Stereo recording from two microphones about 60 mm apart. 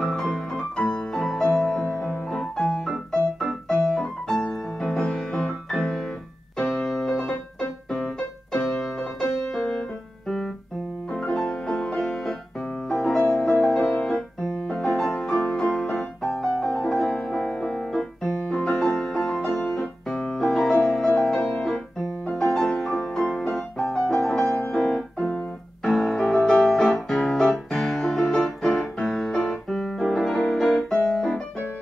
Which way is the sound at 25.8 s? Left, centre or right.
Centre.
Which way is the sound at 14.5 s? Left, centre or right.
Centre.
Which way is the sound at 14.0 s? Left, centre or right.
Centre.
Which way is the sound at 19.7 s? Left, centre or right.
Centre.